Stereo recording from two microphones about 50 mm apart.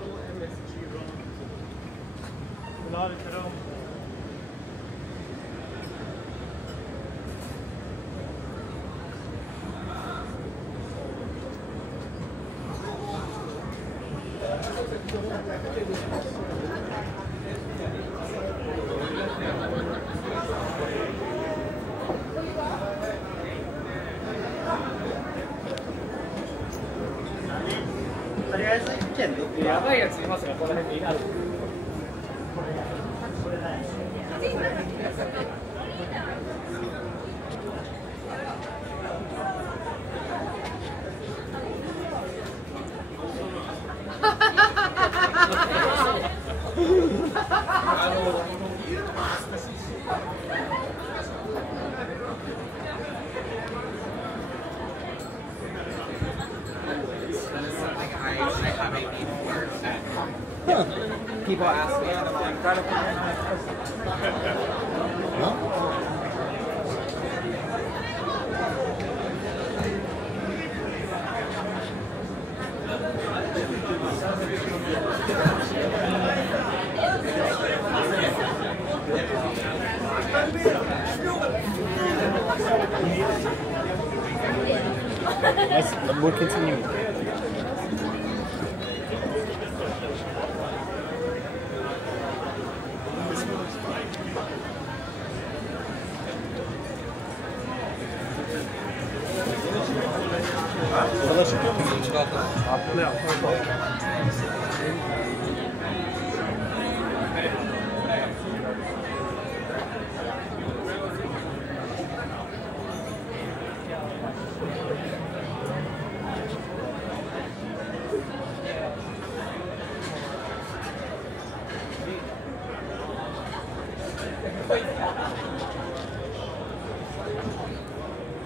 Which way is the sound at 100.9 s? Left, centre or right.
Right.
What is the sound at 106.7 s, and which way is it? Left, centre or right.
Chatter, right.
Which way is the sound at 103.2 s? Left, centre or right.
Right.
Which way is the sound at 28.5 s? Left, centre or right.
Left.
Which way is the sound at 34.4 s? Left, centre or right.
Right.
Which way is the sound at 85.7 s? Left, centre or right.
Right.